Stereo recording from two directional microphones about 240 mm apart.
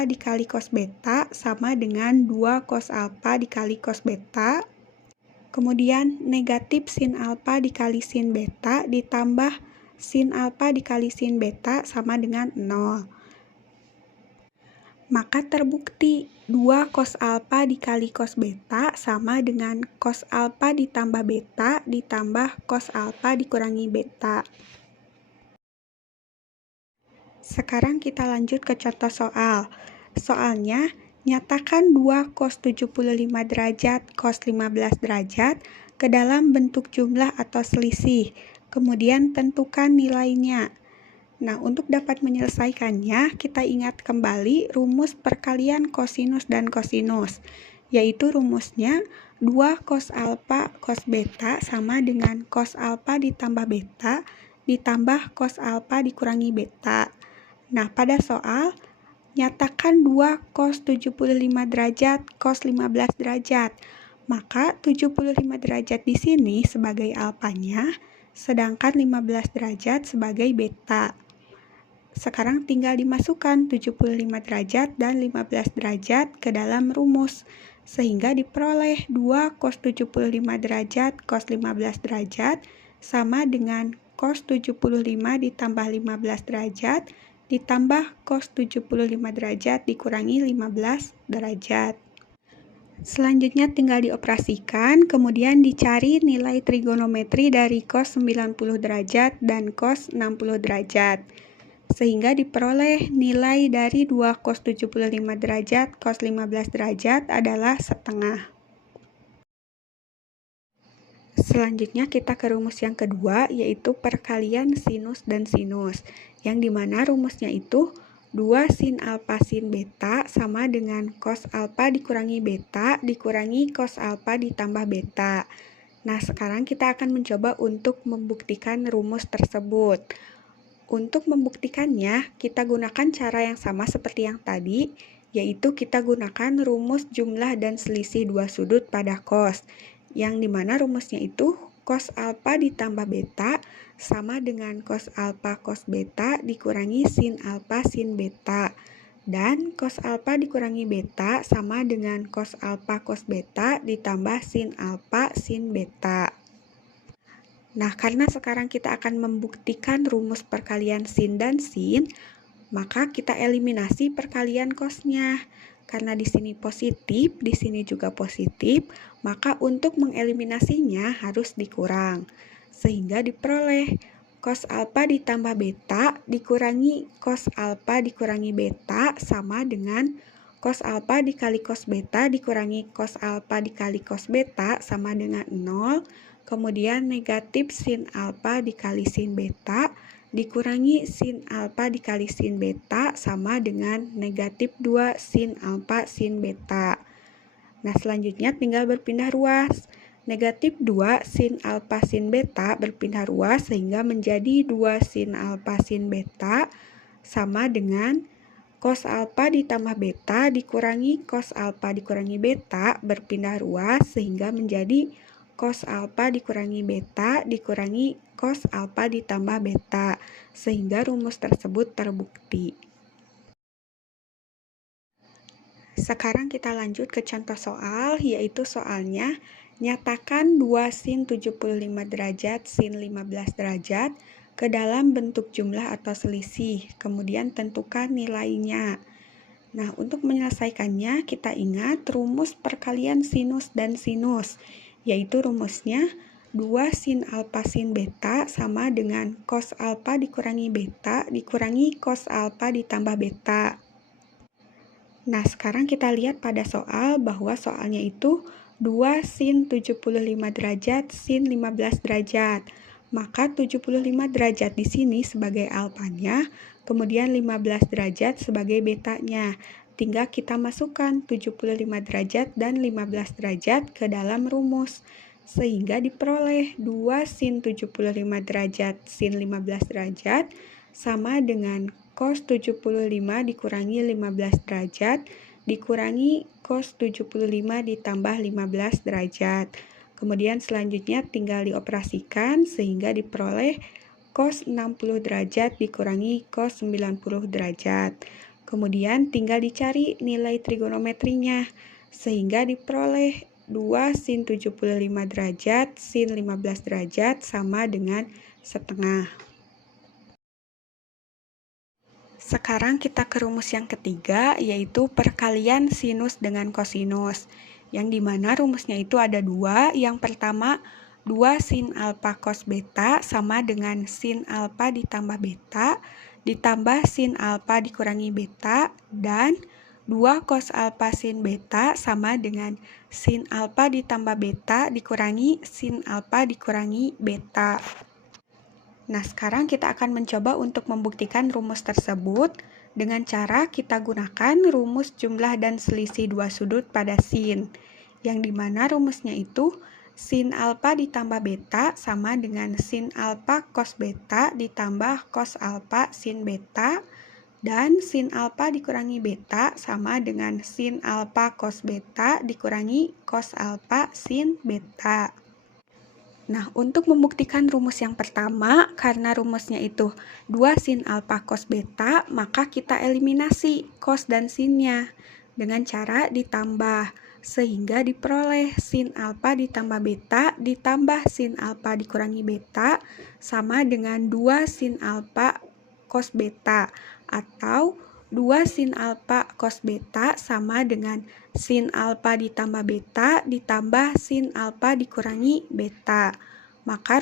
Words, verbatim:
dikali cos beta sama dengan dua cos alfa dikali cos beta. Kemudian negatif sin alfa dikali sin beta ditambah sin alfa dikali sin beta sama dengan nol. Maka terbukti dua cos alfa dikali cos beta sama dengan cos alfa ditambah beta ditambah cos alfa dikurangi beta. Sekarang kita lanjut ke contoh soal. Soalnya, nyatakan dua cos tujuh puluh lima derajat cos lima belas derajat ke dalam bentuk jumlah atau selisih. Kemudian tentukan nilainya. Nah, untuk dapat menyelesaikannya, kita ingat kembali rumus perkalian kosinus dan kosinus, yaitu rumusnya dua cos alfa cos beta sama dengan cos alfa ditambah beta ditambah cos alfa dikurangi beta. Nah, pada soal, nyatakan dua cos tujuh puluh lima derajat cos lima belas derajat. Maka tujuh puluh lima derajat di sini sebagai alfanya, sedangkan lima belas derajat sebagai beta. Sekarang tinggal dimasukkan tujuh puluh lima derajat dan lima belas derajat ke dalam rumus, sehingga diperoleh dua cos tujuh puluh lima derajat cos lima belas derajat sama dengan cos tujuh puluh lima ditambah lima belas derajat ditambah cos tujuh puluh lima derajat dikurangi lima belas derajat. Selanjutnya tinggal dioperasikan, kemudian dicari nilai trigonometri dari cos sembilan puluh derajat dan cos enam puluh derajat. Sehingga diperoleh nilai dari dua cos tujuh puluh lima derajat cos lima belas derajat adalah setengah. Selanjutnya kita ke rumus yang kedua, yaitu perkalian sinus dan sinus, yang dimana rumusnya itu dua sin alfa sin beta sama dengan cos alfa dikurangi beta dikurangi cos alfa ditambah beta. Nah, sekarang kita akan mencoba untuk membuktikan rumus tersebut. Untuk membuktikannya, kita gunakan cara yang sama seperti yang tadi, yaitu kita gunakan rumus jumlah dan selisih dua sudut pada cos, yang dimana rumusnya itu cos alfa ditambah beta sama dengan cos alfa cos beta dikurangi sin alfa sin beta, dan cos alfa dikurangi beta sama dengan cos alfa cos beta ditambah sin alfa sin beta. Nah, karena sekarang kita akan membuktikan rumus perkalian sin dan sin, maka kita eliminasi perkalian cosnya. Karena di sini positif, di sini juga positif, maka untuk mengeliminasinya harus dikurang. Sehingga diperoleh cos alfa ditambah beta dikurangi cos alfa dikurangi beta sama dengan cos alfa dikali cos beta dikurangi cos alfa dikali cos beta sama dengan nol. Kemudian negatif sin alfa dikali sin beta dikurangi sin alfa dikali sin beta sama dengan negatif dua sin alfa sin beta. Nah, selanjutnya tinggal berpindah ruas. Negatif dua sin alfa sin beta berpindah ruas sehingga menjadi dua sin alfa sin beta sama dengan cos alfa ditambah beta dikurangi cos alfa dikurangi beta berpindah ruas sehingga menjadi Cos alfa dikurangi beta dikurangi cos alfa ditambah beta, sehingga rumus tersebut terbukti. Sekarang kita lanjut ke contoh soal, yaitu soalnya, nyatakan dua sin tujuh puluh lima derajat sin lima belas derajat ke dalam bentuk jumlah atau selisih, kemudian tentukan nilainya. Nah, untuk menyelesaikannya, kita ingat rumus perkalian sinus dan sinus, yaitu rumusnya dua sin alfa sin beta sama dengan cos alfa dikurangi beta dikurangi cos alfa ditambah beta. Nah, sekarang kita lihat pada soal bahwa soalnya itu dua sin tujuh puluh lima derajat sin lima belas derajat. Maka tujuh puluh lima derajat di sini sebagai alfanya, kemudian lima belas derajat sebagai betanya. Tinggal kita masukkan tujuh puluh lima derajat dan lima belas derajat ke dalam rumus. Sehingga diperoleh dua sin tujuh puluh lima derajat sin lima belas derajat sama dengan cos tujuh puluh lima dikurangi lima belas derajat dikurangi cos tujuh puluh lima ditambah lima belas derajat. Kemudian selanjutnya tinggal dioperasikan sehingga diperoleh cos enam puluh derajat dikurangi cos sembilan puluh derajat. Kemudian tinggal dicari nilai trigonometrinya sehingga diperoleh dua sin tujuh puluh lima derajat sin lima belas derajat sama dengan setengah. Sekarang kita ke rumus yang ketiga, yaitu perkalian sinus dengan kosinus. Yang dimana rumusnya itu ada dua. Yang pertama, dua sin alfa cos beta sama dengan sin alfa ditambah beta, ditambah sin alfa dikurangi beta, dan dua cos alfa sin beta sama dengan sin alfa ditambah beta dikurangi sin alfa dikurangi beta. Nah, sekarang kita akan mencoba untuk membuktikan rumus tersebut dengan cara kita gunakan rumus jumlah dan selisih dua sudut pada sin, yang dimana rumusnya itu sin alfa ditambah beta sama dengan sin alfa cos beta ditambah cos alfa sin beta, dan sin alfa dikurangi beta sama dengan sin alfa cos beta dikurangi cos alfa sin beta. Nah, untuk membuktikan rumus yang pertama, karena rumusnya itu dua sin alfa cos beta, maka kita eliminasi cos dan sinnya dengan cara ditambah, sehingga diperoleh sin alfa ditambah beta ditambah sin alfa dikurangi beta sama dengan dua sin alfa cos beta, atau dua sin alfa cos beta sama dengan sin alfa ditambah beta ditambah sin alfa dikurangi beta. Maka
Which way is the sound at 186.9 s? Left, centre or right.
Left.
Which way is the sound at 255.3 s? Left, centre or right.
Left.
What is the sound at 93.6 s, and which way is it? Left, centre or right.
Speech, left.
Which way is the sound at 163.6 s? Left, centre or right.
Left.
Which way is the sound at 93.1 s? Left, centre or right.
Left.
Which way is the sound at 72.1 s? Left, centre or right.
Left.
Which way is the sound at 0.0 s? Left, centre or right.
Left.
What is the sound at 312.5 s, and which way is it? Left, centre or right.
Speech, left.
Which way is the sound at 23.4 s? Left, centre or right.
Left.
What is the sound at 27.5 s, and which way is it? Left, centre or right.
Speech, left.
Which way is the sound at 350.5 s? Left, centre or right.
Left.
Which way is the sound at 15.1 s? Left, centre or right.
Left.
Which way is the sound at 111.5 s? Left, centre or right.
Left.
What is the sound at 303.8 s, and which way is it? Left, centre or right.
Speech, left.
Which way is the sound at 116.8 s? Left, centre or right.
Left.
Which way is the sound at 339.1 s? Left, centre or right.
Left.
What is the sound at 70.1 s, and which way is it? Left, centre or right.
Speech, left.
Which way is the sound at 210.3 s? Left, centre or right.
Left.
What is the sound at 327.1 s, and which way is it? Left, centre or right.
Speech, left.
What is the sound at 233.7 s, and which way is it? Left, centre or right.
Speech, left.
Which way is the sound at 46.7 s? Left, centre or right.
Left.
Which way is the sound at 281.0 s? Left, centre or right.
Left.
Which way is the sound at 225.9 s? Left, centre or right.
Left.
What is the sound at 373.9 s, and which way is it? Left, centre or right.
A woman's voice, left.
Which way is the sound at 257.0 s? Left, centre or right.
Left.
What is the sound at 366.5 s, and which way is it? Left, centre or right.
Speech, left.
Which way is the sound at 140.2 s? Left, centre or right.
Left.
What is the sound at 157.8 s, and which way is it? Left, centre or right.
Speech, left.